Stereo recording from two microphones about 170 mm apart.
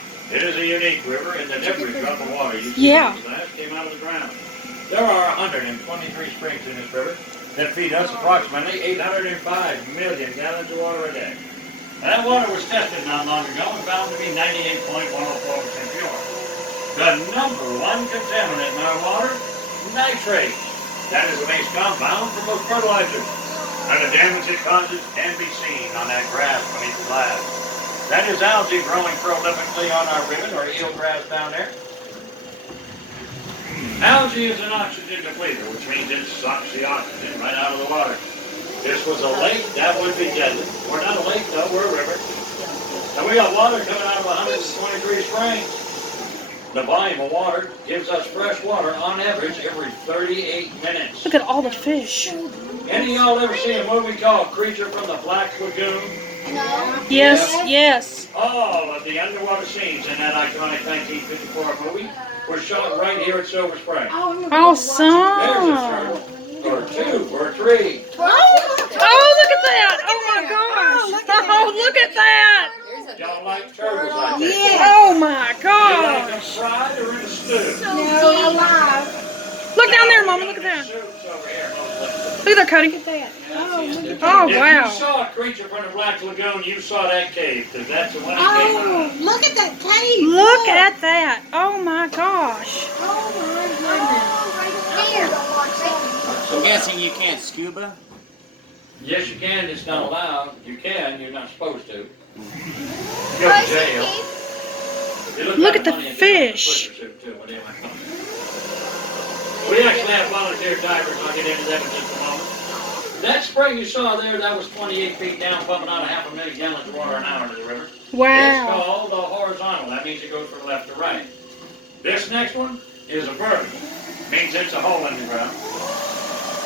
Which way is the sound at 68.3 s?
70° left (ahead or behind).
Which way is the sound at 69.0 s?
Centre (ahead or behind).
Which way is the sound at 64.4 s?
Centre (ahead or behind).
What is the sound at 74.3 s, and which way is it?
Speech, 65° left (ahead or behind).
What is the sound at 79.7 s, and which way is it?
A woman's voice, centre (ahead or behind).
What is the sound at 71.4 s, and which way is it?
Speech, 10° right (ahead or behind).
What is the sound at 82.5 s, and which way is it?
A woman's voice, 5° right (ahead or behind).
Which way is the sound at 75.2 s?
5° right (ahead or behind).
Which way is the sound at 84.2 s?
5° right (ahead or behind).